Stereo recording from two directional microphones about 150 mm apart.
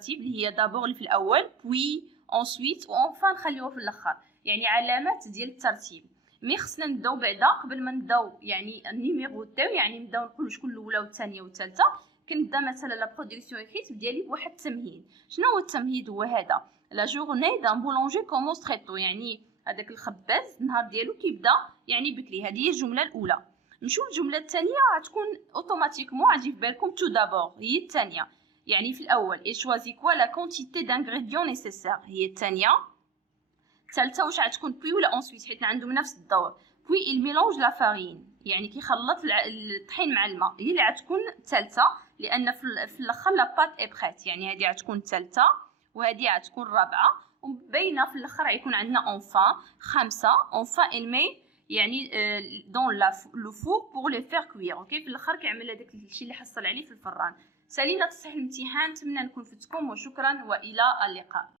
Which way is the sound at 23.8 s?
35° right (ahead or behind).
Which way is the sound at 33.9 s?
20° right (ahead or behind).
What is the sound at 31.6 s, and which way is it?
A woman's voice, 45° right (ahead or behind).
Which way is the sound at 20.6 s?
25° right (ahead or behind).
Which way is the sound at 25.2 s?
25° right (ahead or behind).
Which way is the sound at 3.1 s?
15° right (ahead or behind).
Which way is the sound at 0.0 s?
35° right (ahead or behind).